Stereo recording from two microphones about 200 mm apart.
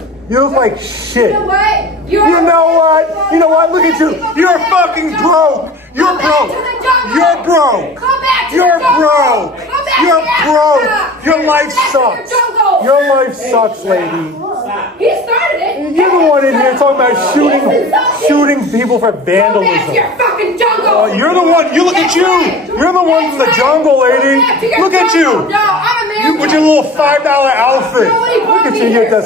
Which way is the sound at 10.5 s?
15° right (ahead or behind).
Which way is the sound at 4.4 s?
5° right (ahead or behind).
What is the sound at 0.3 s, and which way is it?
A man's voice, 20° right (ahead or behind).